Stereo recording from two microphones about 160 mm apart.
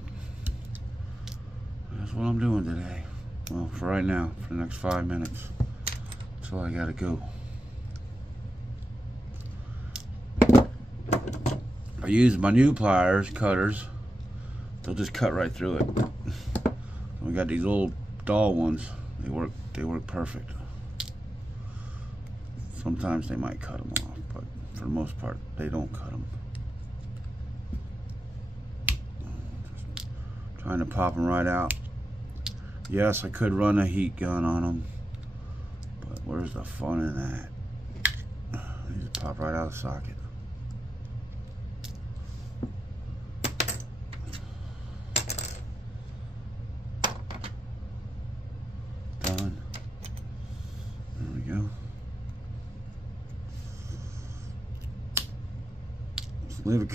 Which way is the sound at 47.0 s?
35° right (ahead or behind).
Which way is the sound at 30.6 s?
15° right (ahead or behind).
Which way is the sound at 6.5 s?
5° right (ahead or behind).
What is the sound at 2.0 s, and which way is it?
A man's voice, 5° right (ahead or behind).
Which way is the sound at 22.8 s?
5° right (ahead or behind).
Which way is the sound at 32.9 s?
15° right (ahead or behind).